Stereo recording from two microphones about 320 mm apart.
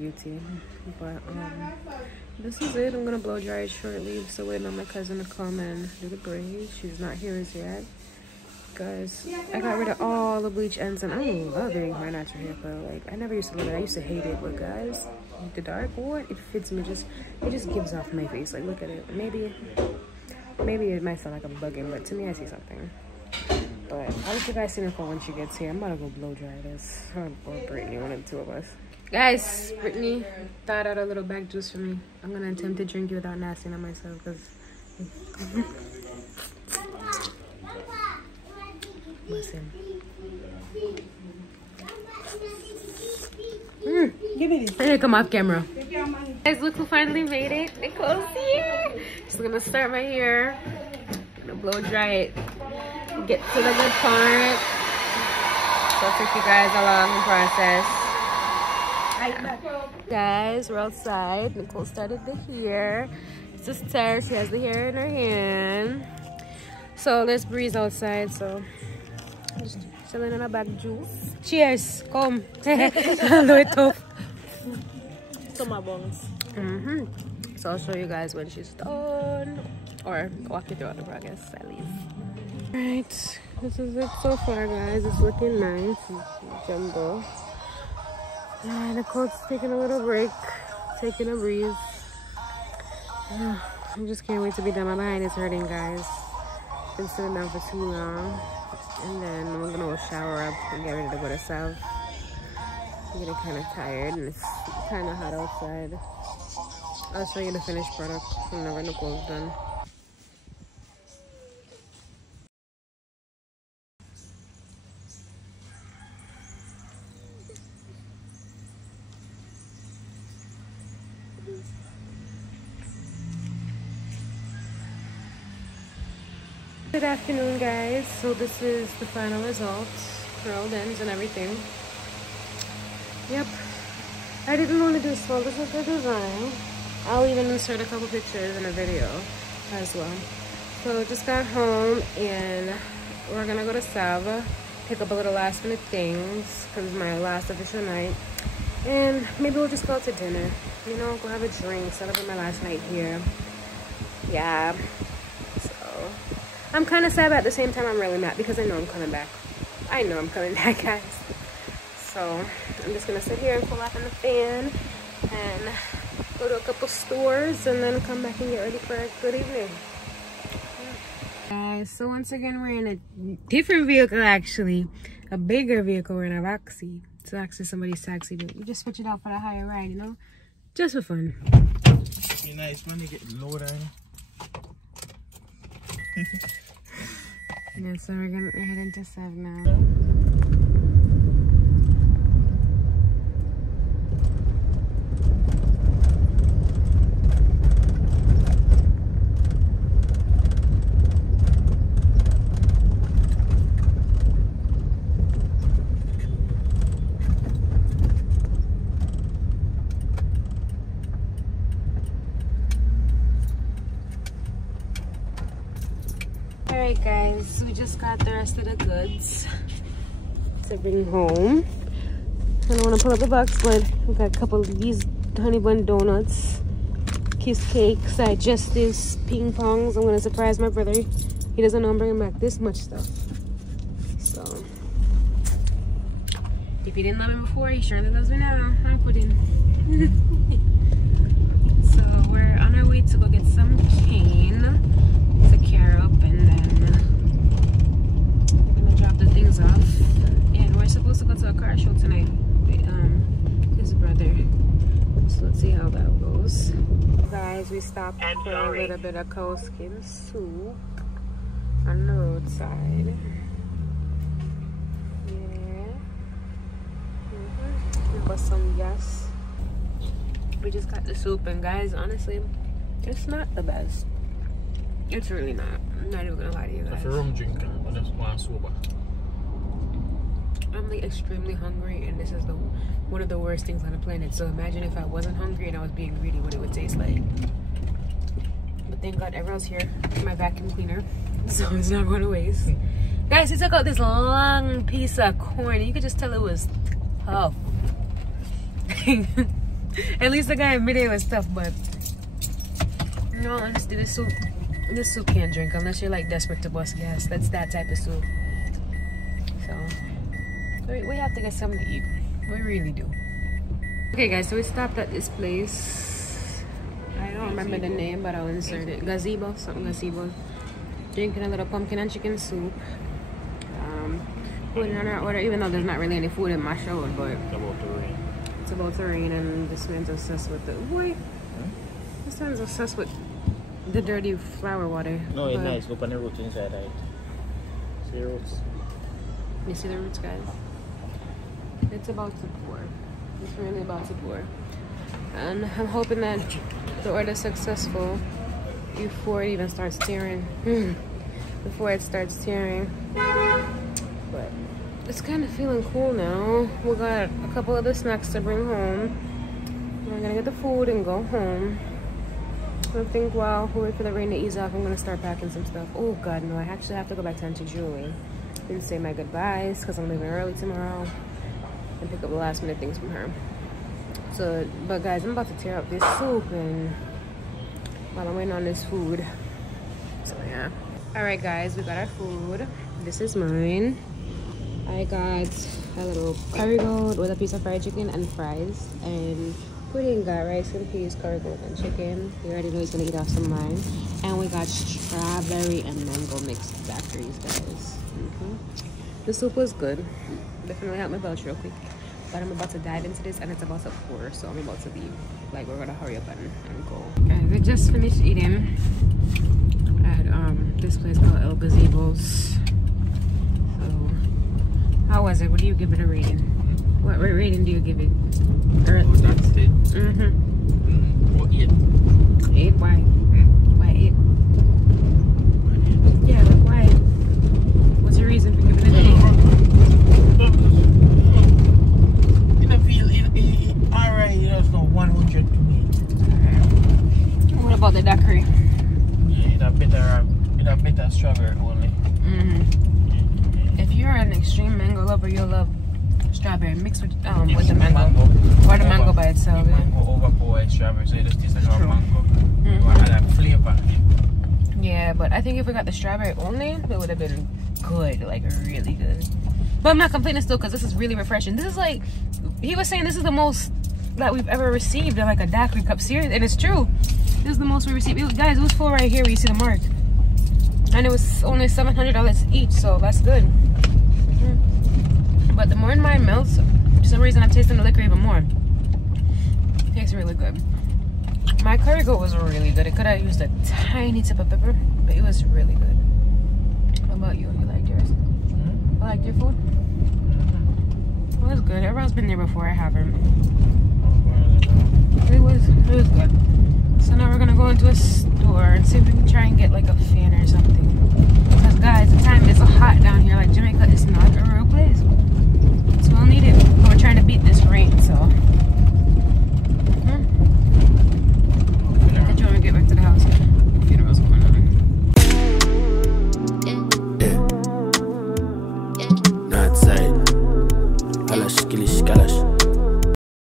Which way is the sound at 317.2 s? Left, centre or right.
Centre.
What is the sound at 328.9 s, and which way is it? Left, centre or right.
Speech, centre.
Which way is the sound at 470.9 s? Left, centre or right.
Centre.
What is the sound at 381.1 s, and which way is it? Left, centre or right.
Speech, centre.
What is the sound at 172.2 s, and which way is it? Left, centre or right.
Speech, centre.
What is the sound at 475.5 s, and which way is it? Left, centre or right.
Speech, centre.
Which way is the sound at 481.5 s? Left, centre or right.
Centre.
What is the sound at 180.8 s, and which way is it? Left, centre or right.
Speech, centre.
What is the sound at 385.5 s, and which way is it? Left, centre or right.
Speech, centre.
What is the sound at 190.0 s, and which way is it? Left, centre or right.
Vehicle, centre.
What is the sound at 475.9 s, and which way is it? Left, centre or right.
Vehicle, centre.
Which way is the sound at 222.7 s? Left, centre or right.
Centre.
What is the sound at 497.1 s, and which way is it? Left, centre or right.
Speech, centre.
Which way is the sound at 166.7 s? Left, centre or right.
Centre.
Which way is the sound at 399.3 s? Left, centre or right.
Centre.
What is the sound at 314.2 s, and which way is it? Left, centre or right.
Speech, centre.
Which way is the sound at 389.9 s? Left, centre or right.
Centre.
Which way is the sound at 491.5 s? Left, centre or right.
Centre.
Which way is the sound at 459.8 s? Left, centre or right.
Centre.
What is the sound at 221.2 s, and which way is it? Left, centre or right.
Speech, centre.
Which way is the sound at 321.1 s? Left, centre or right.
Centre.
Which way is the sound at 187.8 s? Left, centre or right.
Centre.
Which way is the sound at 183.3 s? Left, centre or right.
Centre.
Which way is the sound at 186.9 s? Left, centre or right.
Centre.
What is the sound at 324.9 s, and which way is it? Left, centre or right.
Speech, centre.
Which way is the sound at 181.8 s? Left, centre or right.
Left.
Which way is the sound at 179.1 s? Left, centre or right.
Left.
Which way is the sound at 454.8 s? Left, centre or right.
Centre.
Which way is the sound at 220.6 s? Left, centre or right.
Centre.